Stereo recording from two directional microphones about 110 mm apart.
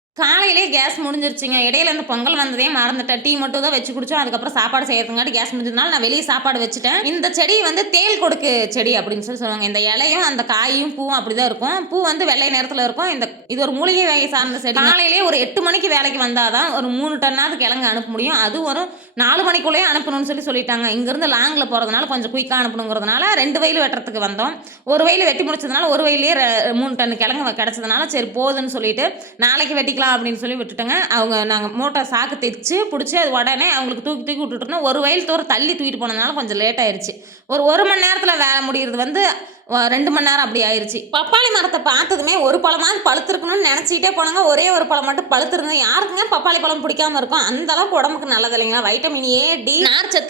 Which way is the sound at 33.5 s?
25° right (ahead or behind).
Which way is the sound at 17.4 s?
25° right (ahead or behind).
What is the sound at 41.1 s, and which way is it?
A woman's voice, 45° right (ahead or behind).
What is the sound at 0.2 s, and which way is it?
A woman's voice, 30° right (ahead or behind).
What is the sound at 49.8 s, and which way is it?
A woman's voice, 40° right (ahead or behind).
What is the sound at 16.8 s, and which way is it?
A woman's voice, 10° right (ahead or behind).